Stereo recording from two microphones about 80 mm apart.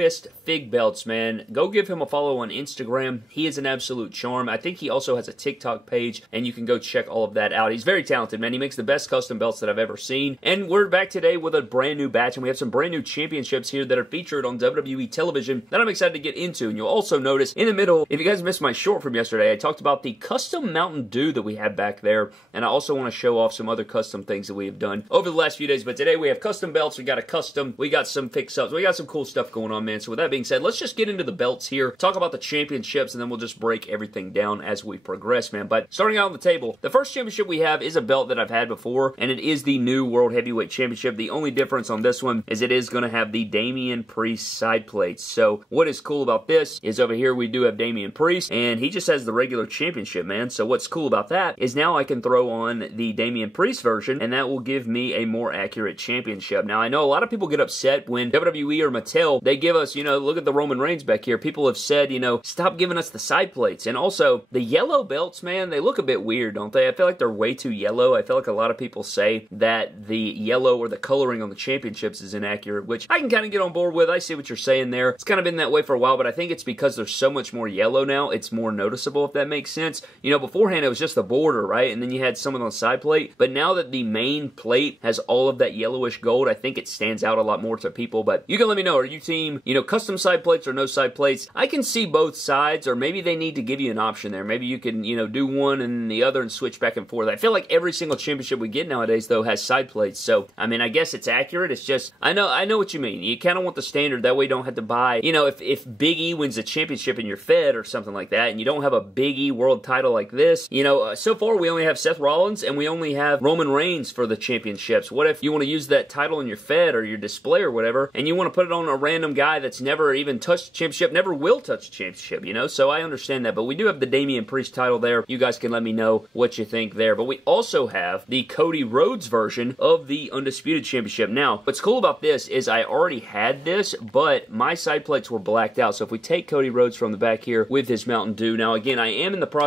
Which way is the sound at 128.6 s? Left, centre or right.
Centre.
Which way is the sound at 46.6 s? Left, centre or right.
Centre.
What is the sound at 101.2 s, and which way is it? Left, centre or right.
Speech, right.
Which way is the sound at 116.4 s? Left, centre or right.
Centre.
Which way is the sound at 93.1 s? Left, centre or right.
Centre.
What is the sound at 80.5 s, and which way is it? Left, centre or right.
Speech, centre.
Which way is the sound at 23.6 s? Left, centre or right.
Centre.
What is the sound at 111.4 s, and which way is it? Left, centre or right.
Speech, centre.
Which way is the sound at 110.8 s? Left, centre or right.
Centre.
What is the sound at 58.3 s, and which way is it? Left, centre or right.
Speech, centre.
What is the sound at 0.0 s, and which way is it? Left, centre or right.
Speech, centre.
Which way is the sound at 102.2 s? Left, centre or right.
Centre.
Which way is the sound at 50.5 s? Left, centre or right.
Centre.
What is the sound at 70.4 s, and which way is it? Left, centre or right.
Speech, centre.